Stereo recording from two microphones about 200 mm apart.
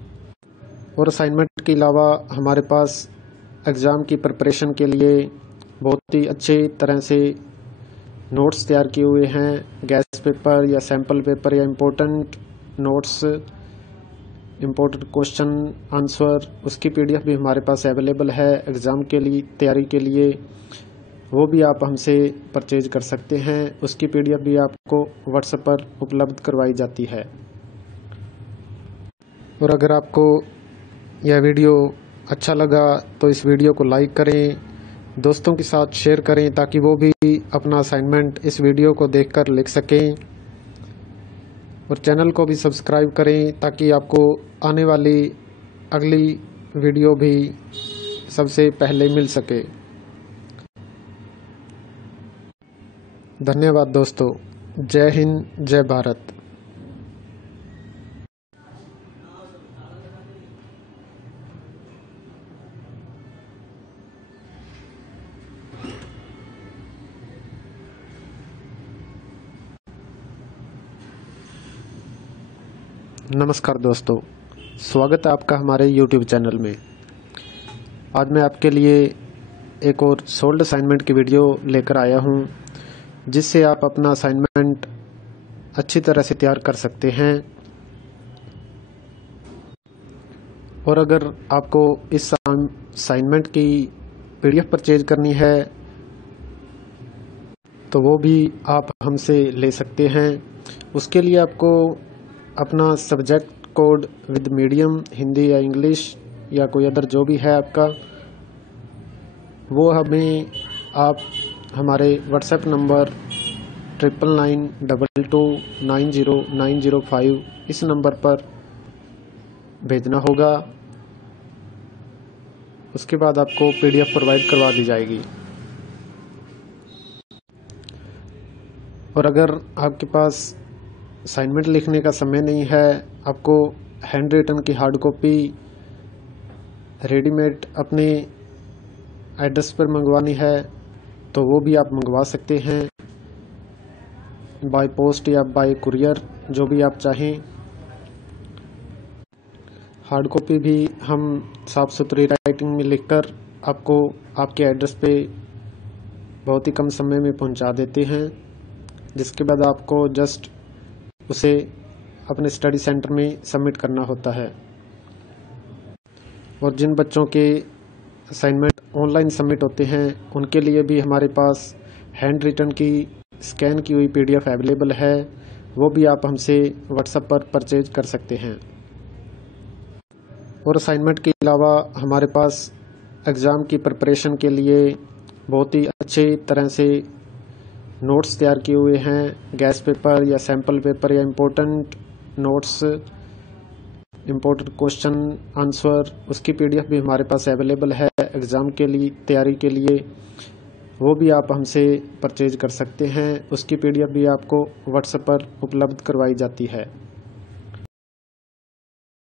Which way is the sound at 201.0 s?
35° left (ahead or behind).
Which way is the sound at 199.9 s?
35° left (ahead or behind).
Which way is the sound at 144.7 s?
30° left (ahead or behind).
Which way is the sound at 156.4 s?
30° left (ahead or behind).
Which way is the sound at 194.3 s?
35° left (ahead or behind).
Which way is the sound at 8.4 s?
30° left (ahead or behind).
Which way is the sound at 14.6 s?
30° left (ahead or behind).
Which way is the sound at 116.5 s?
35° left (ahead or behind).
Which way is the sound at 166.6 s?
35° left (ahead or behind).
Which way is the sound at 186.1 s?
35° left (ahead or behind).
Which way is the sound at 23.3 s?
35° left (ahead or behind).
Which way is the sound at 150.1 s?
30° left (ahead or behind).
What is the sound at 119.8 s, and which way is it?
Speech, 35° left (ahead or behind).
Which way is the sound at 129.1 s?
35° left (ahead or behind).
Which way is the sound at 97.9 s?
40° left (ahead or behind).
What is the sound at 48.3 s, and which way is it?
A man's voice, 45° left (ahead or behind).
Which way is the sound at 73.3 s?
45° left (ahead or behind).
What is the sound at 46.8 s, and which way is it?
A man's voice, 45° left (ahead or behind).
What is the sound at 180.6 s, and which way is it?
Speech, 40° left (ahead or behind).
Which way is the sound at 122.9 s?
35° left (ahead or behind).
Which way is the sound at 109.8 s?
35° left (ahead or behind).